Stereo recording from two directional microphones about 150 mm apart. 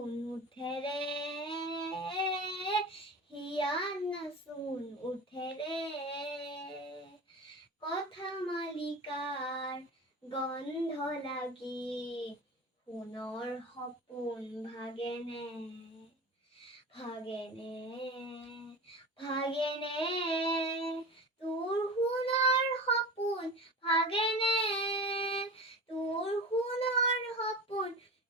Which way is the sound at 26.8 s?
40° left (ahead or behind).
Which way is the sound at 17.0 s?
40° left (ahead or behind).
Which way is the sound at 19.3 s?
35° left (ahead or behind).